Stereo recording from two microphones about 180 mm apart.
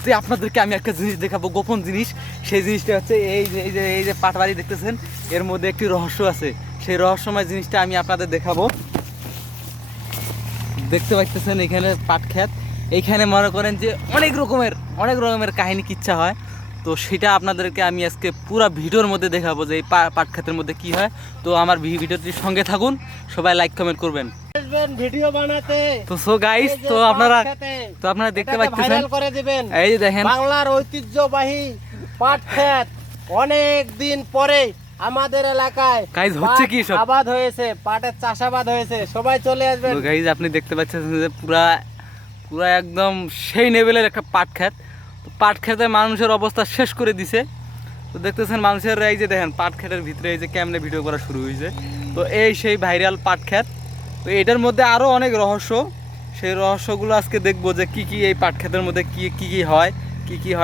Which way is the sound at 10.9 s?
30° left (ahead or behind).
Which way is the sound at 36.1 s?
5° right (ahead or behind).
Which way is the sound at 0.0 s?
5° left (ahead or behind).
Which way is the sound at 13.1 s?
10° left (ahead or behind).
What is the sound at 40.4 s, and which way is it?
Speech, 5° right (ahead or behind).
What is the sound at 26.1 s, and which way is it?
Speech, 5° right (ahead or behind).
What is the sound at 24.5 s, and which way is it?
Speech, 45° right (ahead or behind).